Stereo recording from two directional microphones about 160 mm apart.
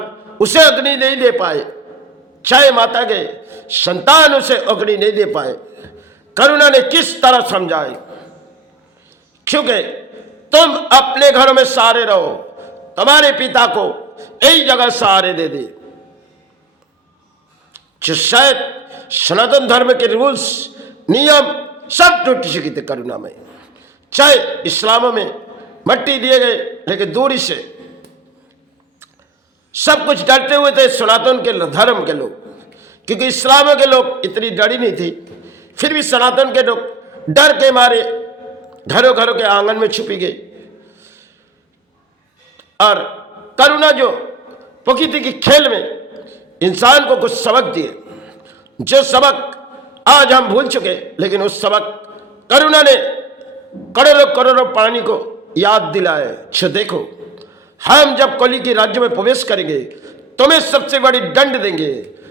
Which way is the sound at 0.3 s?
15° right (ahead or behind).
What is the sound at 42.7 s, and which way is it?
A man's voice, 15° right (ahead or behind).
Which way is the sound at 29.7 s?
15° right (ahead or behind).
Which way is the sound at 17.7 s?
15° right (ahead or behind).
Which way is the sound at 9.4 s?
15° right (ahead or behind).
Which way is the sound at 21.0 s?
15° right (ahead or behind).